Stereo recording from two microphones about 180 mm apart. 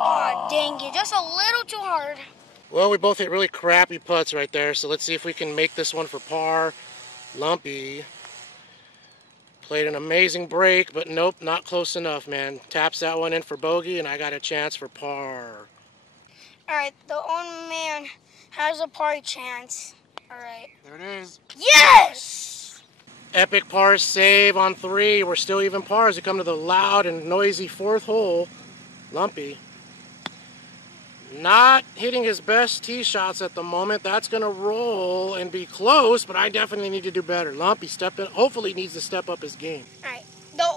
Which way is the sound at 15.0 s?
30° left (ahead or behind).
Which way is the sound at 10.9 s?
10° left (ahead or behind).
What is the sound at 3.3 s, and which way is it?
Speech, 25° left (ahead or behind).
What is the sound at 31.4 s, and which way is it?
Speech, 10° left (ahead or behind).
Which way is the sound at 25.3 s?
10° left (ahead or behind).